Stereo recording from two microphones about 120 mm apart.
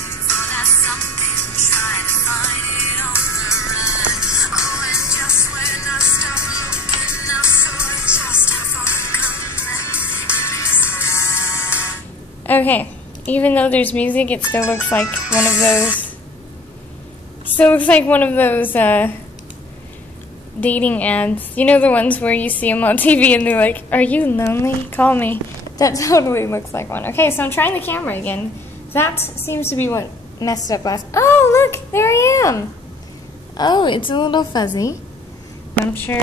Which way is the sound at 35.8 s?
15° left (ahead or behind).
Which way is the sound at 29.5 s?
20° left (ahead or behind).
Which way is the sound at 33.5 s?
35° left (ahead or behind).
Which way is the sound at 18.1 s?
15° left (ahead or behind).